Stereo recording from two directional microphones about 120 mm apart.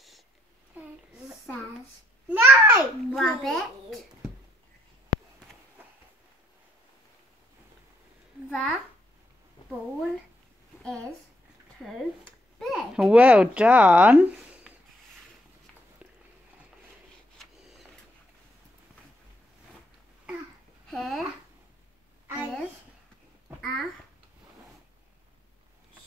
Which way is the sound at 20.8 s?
Centre (ahead or behind).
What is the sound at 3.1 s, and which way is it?
A child's voice, 10° left (ahead or behind).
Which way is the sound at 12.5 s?
Centre (ahead or behind).